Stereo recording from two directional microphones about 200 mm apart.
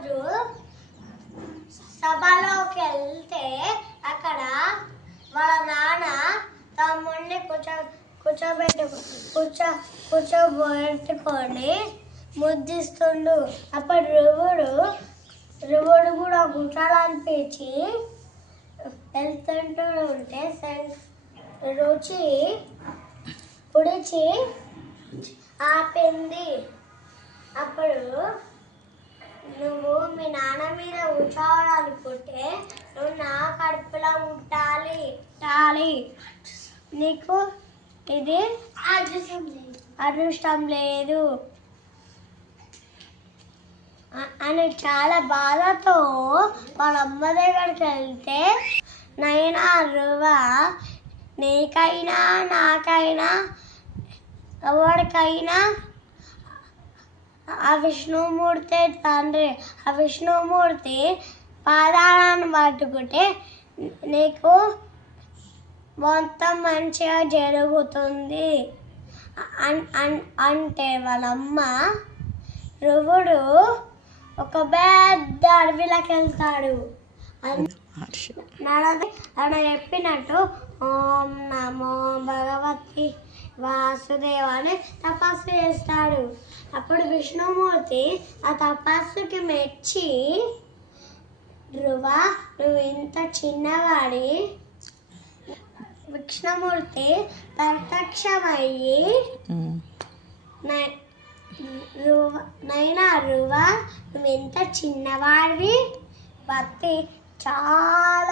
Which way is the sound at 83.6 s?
10° left (ahead or behind).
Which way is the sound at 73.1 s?
5° left (ahead or behind).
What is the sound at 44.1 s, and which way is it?
A woman's voice, 5° left (ahead or behind).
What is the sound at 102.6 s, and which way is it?
A child's voice, 15° left (ahead or behind).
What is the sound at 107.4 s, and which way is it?
A child's voice, 10° left (ahead or behind).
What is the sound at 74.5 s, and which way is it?
Child singing, 5° left (ahead or behind).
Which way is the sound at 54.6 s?
5° left (ahead or behind).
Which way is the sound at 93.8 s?
15° left (ahead or behind).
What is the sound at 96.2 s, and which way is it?
A woman's voice, 20° left (ahead or behind).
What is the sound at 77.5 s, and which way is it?
Child singing, centre (ahead or behind).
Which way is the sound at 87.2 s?
10° left (ahead or behind).